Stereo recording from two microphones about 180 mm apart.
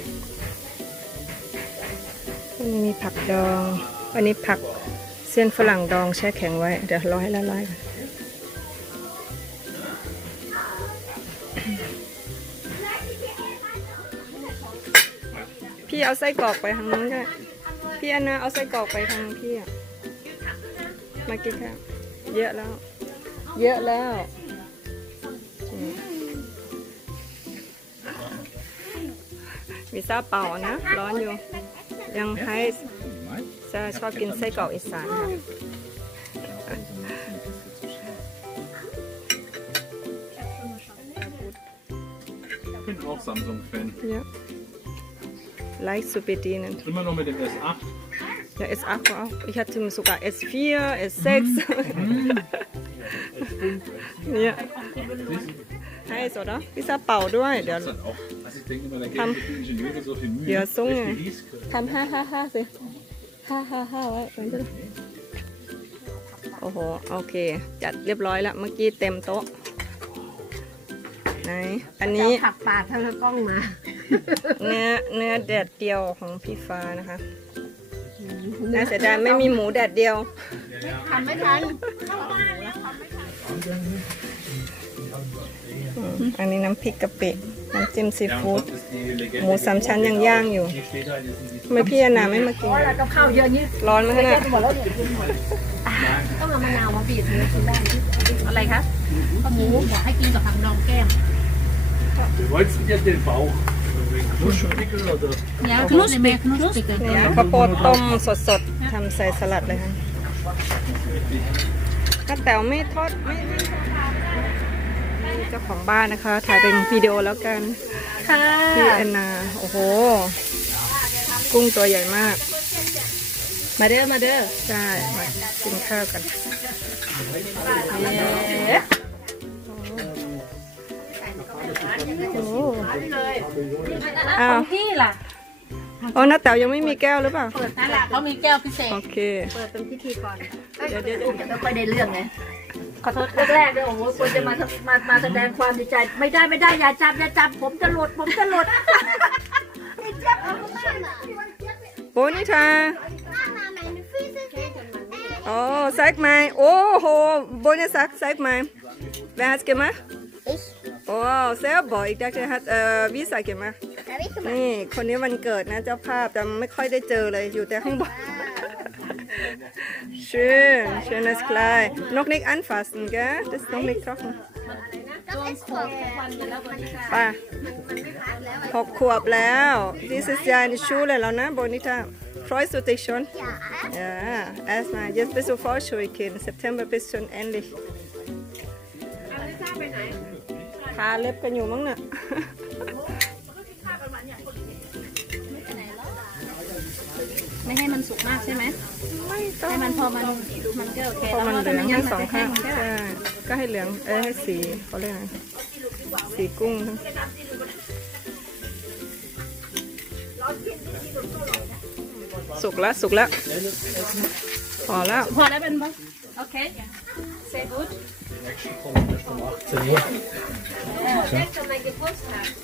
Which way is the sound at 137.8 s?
15° left (ahead or behind).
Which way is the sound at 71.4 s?
Centre (ahead or behind).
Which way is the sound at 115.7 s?
5° left (ahead or behind).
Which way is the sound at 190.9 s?
15° right (ahead or behind).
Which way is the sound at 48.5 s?
Centre (ahead or behind).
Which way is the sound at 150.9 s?
20° right (ahead or behind).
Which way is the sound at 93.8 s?
5° left (ahead or behind).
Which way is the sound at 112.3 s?
5° right (ahead or behind).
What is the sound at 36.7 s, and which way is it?
Music, centre (ahead or behind).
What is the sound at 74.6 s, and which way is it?
Speech, centre (ahead or behind).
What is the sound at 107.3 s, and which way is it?
A woman's voice, centre (ahead or behind).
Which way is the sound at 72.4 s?
60° right (ahead or behind).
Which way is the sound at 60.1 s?
25° left (ahead or behind).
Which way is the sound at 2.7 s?
Centre (ahead or behind).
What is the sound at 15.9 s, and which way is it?
Speech, centre (ahead or behind).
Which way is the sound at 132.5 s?
10° left (ahead or behind).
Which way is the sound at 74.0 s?
65° right (ahead or behind).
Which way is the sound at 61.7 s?
20° left (ahead or behind).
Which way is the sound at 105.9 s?
30° left (ahead or behind).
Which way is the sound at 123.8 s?
55° left (ahead or behind).